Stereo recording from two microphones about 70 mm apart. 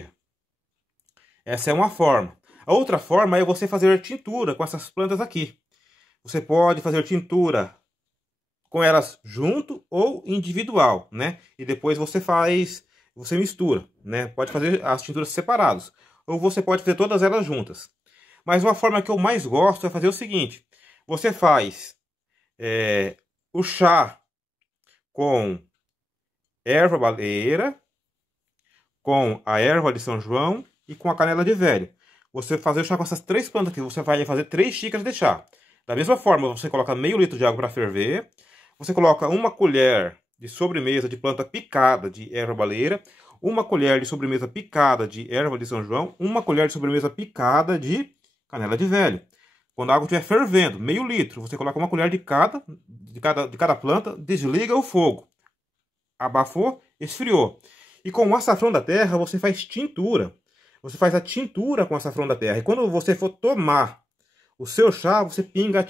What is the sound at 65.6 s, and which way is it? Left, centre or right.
Speech, right.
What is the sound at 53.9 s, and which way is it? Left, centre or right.
Speech, centre.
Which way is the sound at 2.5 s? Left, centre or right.
Centre.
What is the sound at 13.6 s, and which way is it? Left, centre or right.
Speech, centre.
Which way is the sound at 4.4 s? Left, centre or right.
Right.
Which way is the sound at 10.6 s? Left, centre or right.
Centre.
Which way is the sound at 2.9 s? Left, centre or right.
Centre.